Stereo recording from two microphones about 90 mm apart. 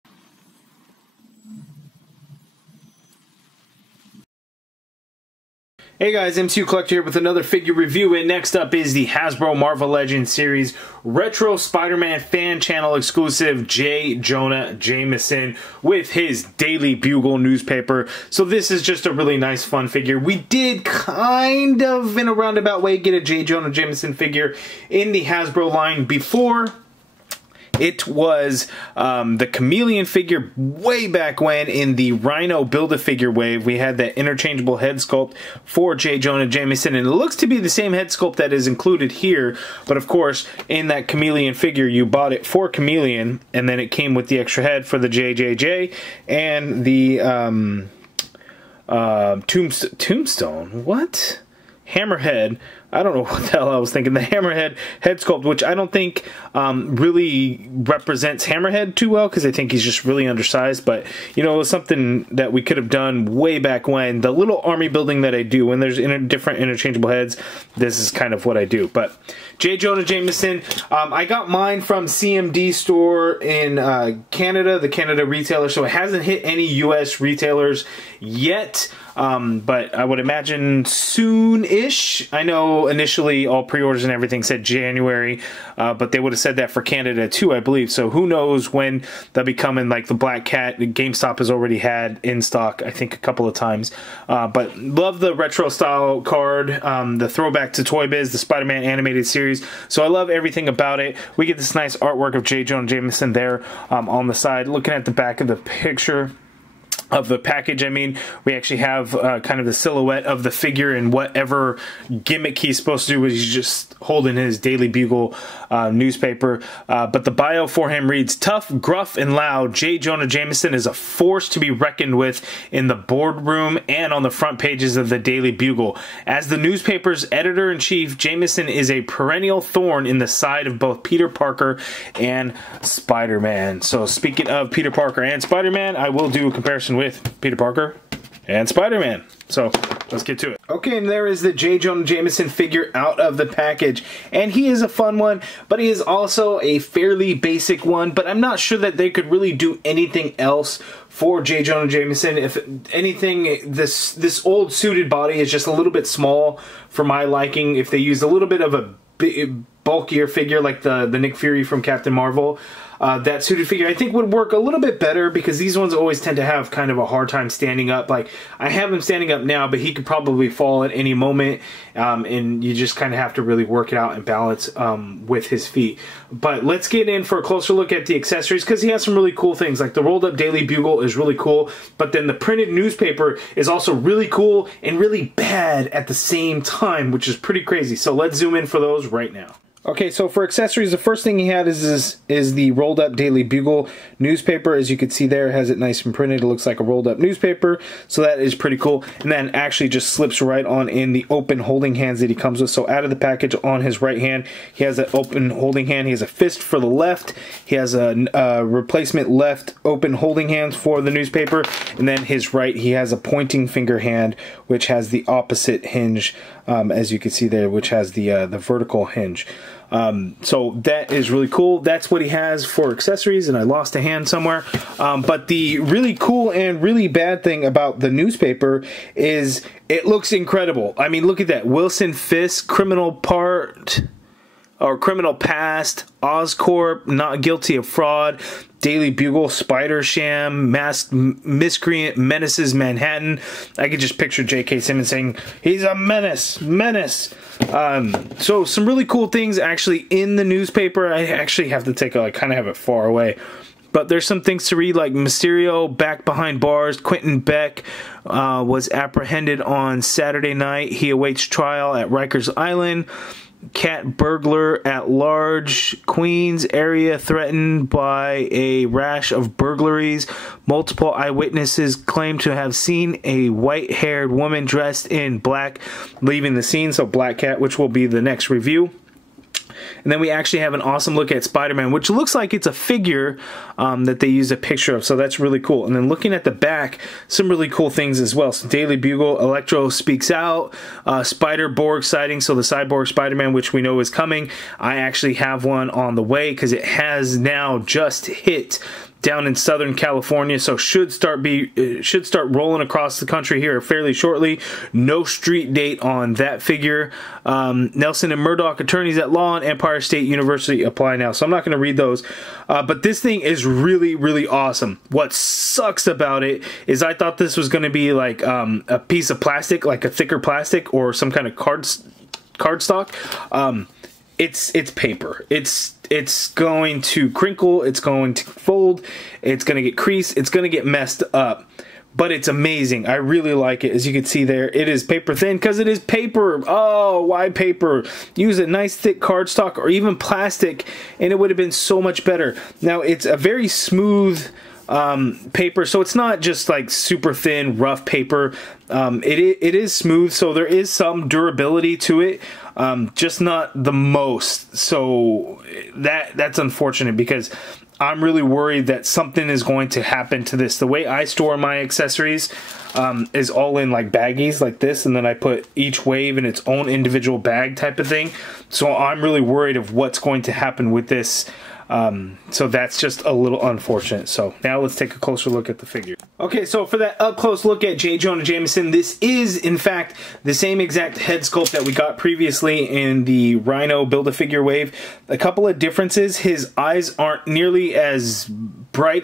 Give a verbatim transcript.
Hey guys, M C U Collector here with another figure review, and next up is the Hasbro Marvel Legends series Retro Spider-Man fan channel exclusive J. Jonah Jameson with his Daily Bugle newspaper. So this is just a really nice fun figure. We did kind of in a roundabout way get a J. Jonah Jameson figure in the Hasbro line before. It was um, the Chameleon figure way back when in the Rhino Build-A-Figure wave. We had that interchangeable head sculpt for J. Jonah Jameson, and it looks to be the same head sculpt that is included here. But of course, in that Chameleon figure, you bought it for Chameleon, and then it came with the extra head for the J J J and the um, uh, tombst Tombstone. What? Hammerhead. I don't know what the hell I was thinking. The Hammerhead head sculpt, which I don't think um, really represents Hammerhead too well, because I think he's just really undersized. But, you know, it was something that we could have done way back when. The little army building that I do, when there's inter different interchangeable heads, this is kind of what I do. But J. Jonah Jameson, um, I got mine from C M D store in uh, Canada, the Canada retailer, so it hasn't hit any U S retailers yet. Um, but I would imagine soon-ish. I know initially all pre-orders and everything said January, uh, but they would have said that for Canada too, I believe. So who knows when they'll be coming. Like the Black Cat, GameStop has already had in stock, I think, a couple of times. Uh, but love the retro style card, um, the throwback to Toy Biz, the Spider-Man animated series. So I love everything about it. We get this nice artwork of J. Jonah Jameson there um, on the side. Looking at the back of the picture of the package, I mean, we actually have uh, kind of the silhouette of the figure and whatever gimmick he's supposed to do, is he's just holding his Daily Bugle uh, newspaper. Uh, but the bio for him reads, tough, gruff, and loud, J. Jonah Jameson is a force to be reckoned with in the boardroom and on the front pages of the Daily Bugle. As the newspaper's editor-in-chief, Jameson is a perennial thorn in the side of both Peter Parker and Spider-Man. So speaking of Peter Parker and Spider-Man, I will do a comparison with with Peter Parker and Spider-Man. So let's get to it. Okay, and there is the J. Jonah Jameson figure out of the package, and he is a fun one, but he is also a fairly basic one. But I'm not sure that they could really do anything else for J. Jonah Jameson. If anything, this this old suited body is just a little bit small for my liking. If they used a little bit of a big, bulkier figure like the the Nick Fury from Captain Marvel, Uh, that suited figure I think would work a little bit better, because these ones always tend to have kind of a hard time standing up. Like, I have him standing up now, but he could probably fall at any moment, um, and you just kind of have to really work it out and balance um, with his feet. But let's get in for a closer look at the accessories, because he has some really cool things. Like the rolled up Daily Bugle is really cool, but then the printed newspaper is also really cool and really bad at the same time, which is pretty crazy. So let's zoom in for those right now. Okay, so for accessories, the first thing he had is, is is the rolled up Daily Bugle newspaper. As you can see there, it has it nice and printed. It looks like a rolled up newspaper, so that is pretty cool. And then actually just slips right on in the open holding hands that he comes with. So out of the package on his right hand, he has an open holding hand. He has a fist for the left, He has a, a replacement left open holding hand for the newspaper, and then his right, he has a pointing finger hand, which has the opposite hinge, um, as you can see there, which has the uh, the vertical hinge. Um, so that is really cool. That's what he has for accessories, and I lost a hand somewhere. Um, but the really cool and really bad thing about the newspaper is it looks incredible. I mean, look at that. Wilson Fisk, criminal part, or criminal past, Oscorp, not guilty of fraud, Daily Bugle, Spider Sham, Masked Miscreant, Menaces Manhattan. I could just picture J K. Simmons saying, he's a menace, menace. Um, so some really cool things actually in the newspaper. I actually have to take a, I kind of have it far away. But there's some things to read, like Mysterio back behind bars. Quentin Beck uh, was apprehended on Saturday night. He awaits trial at Rikers Island. Cat burglar at large. Queens area threatened by a rash of burglaries. Multiple eyewitnesses claim to have seen a white-haired woman dressed in black leaving the scene. So Black Cat, which will be the next review. And then we actually have an awesome look at Spider-Man, which looks like it's a figure um, that they used a picture of. So that's really cool. And then looking at the back, some really cool things as well. So Daily Bugle, Electro speaks out, uh, Spider-Borg sighting. So the Cyborg Spider-Man, which we know is coming. I actually have one on the way because it has now just hit down in Southern California, so should start be uh, should start rolling across the country here fairly shortly. No street date on that figure. Um, Nelson and Murdoch, attorneys at law, and Empire State University apply now. So I'm not going to read those, uh, but this thing is really, really awesome. What sucks about it is I thought this was going to be like um, a piece of plastic, like a thicker plastic or some kind of card cardstock. Um, it's it's paper. It's It's going to crinkle, it's going to fold, it's going to get creased, it's going to get messed up. But it's amazing. I really like it. As you can see there, it is paper thin because it is paper. Oh, why paper? Use a nice thick cardstock or even plastic and it would have been so much better. Now, it's a very smooth um, paper, so it's not just like super thin, rough paper. Um, it, it is smooth, so there is some durability to it. Um, just not the most, so that that's unfortunate because I'm really worried that something is going to happen to this. The way I store my accessories um, is all in like baggies like this, and then I put each wave in its own individual bag type of thing. So I'm really worried of what's going to happen with this. Um, so that's just a little unfortunate. So now let's take a closer look at the figure. Okay, so for that up close look at J. Jonah Jameson, this is in fact the same exact head sculpt that we got previously in the Rhino Build-A-Figure wave. A couple of differences: his eyes aren't nearly as bright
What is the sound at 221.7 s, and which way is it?
Speech, 15° right (ahead or behind).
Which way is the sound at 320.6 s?
5° right (ahead or behind).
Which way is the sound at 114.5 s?
5° right (ahead or behind).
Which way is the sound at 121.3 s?
15° right (ahead or behind).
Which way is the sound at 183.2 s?
15° right (ahead or behind).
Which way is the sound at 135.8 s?
20° left (ahead or behind).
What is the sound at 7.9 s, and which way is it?
Speech, 5° right (ahead or behind).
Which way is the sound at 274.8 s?
10° left (ahead or behind).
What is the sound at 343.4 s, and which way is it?
Speech, centre (ahead or behind).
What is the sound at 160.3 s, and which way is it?
Speech, 5° right (ahead or behind).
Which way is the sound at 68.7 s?
5° right (ahead or behind).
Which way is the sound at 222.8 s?
55° right (ahead or behind).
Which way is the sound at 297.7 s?
5° right (ahead or behind).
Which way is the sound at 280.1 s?
5° right (ahead or behind).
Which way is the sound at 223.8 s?
25° right (ahead or behind).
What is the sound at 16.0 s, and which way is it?
Speech, centre (ahead or behind).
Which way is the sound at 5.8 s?
5° right (ahead or behind).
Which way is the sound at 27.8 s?
Centre (ahead or behind).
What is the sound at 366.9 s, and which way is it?
Speech, centre (ahead or behind).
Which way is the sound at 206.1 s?
5° right (ahead or behind).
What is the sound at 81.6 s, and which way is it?
Speech, 5° right (ahead or behind).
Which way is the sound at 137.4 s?
Centre (ahead or behind).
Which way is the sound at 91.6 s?
5° left (ahead or behind).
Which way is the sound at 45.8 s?
10° right (ahead or behind).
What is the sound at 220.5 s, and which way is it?
Speech, 15° left (ahead or behind).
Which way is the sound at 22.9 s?
5° right (ahead or behind).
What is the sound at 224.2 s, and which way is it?
Speech, 5° right (ahead or behind).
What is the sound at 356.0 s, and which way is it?
Speech, 5° right (ahead or behind).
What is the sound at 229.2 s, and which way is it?
Speech, 5° right (ahead or behind).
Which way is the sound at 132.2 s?
15° left (ahead or behind).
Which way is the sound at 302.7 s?
Centre (ahead or behind).